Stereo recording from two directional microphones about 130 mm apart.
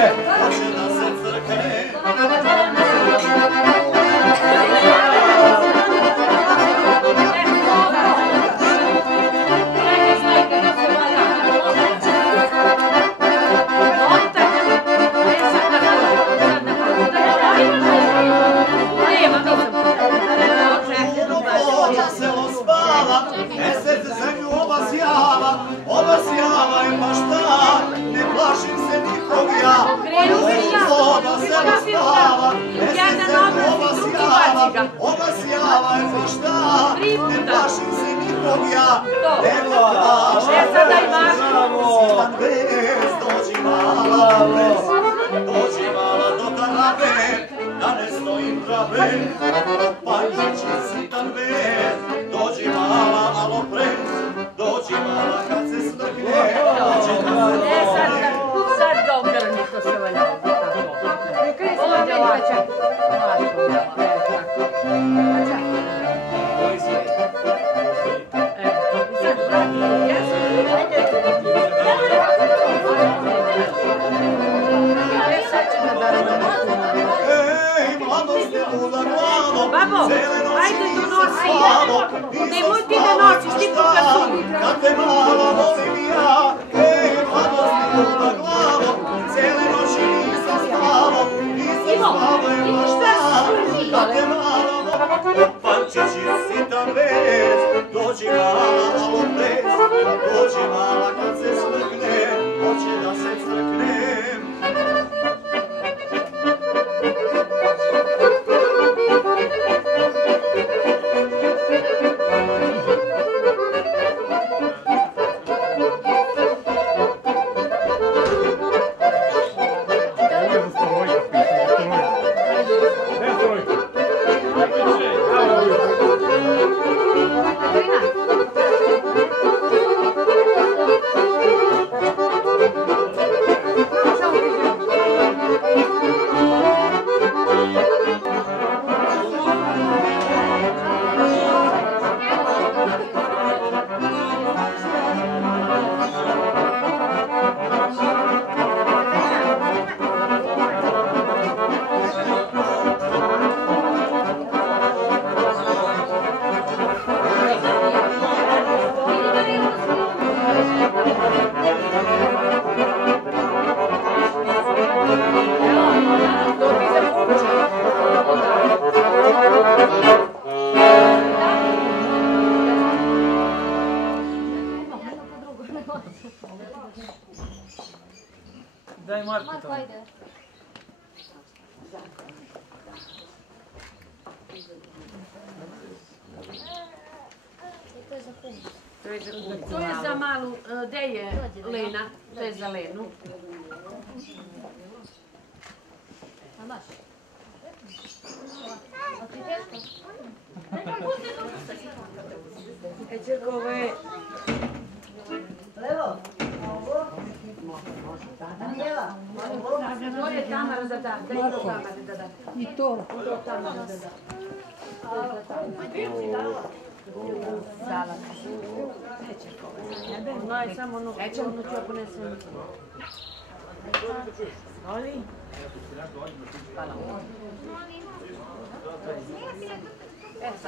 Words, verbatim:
Daj Marko to. Marko, ajde. To je za kumicu. To je za kumicu. To je za malu, gde je Lena? To je za Lenu. A baš? A ti teško? E čerko, ovo je... Levo? Ovo? Daniela? To je Tamara da da. Da je to Tamara da da. I to? To Tamara da da. Sala. E čerko, ovo. Znaj, samo ono ću ako ne sam... Oli? Hvala. Molim.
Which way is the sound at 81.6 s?
Centre (ahead or behind).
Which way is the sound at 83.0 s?
Centre (ahead or behind).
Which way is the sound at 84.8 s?
25° left (ahead or behind).